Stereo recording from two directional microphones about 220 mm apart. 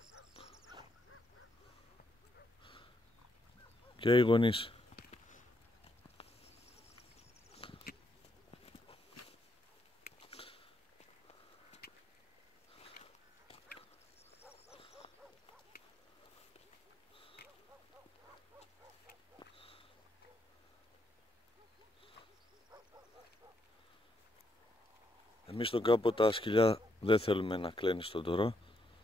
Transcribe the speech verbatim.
και οι γονείς. Εμείς στον κάμπο τα σκυλιά δεν θέλουμε να κλαίνει στον τορό,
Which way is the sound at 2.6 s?
20° left (ahead or behind).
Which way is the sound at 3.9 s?
25° left (ahead or behind).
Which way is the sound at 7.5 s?
25° left (ahead or behind).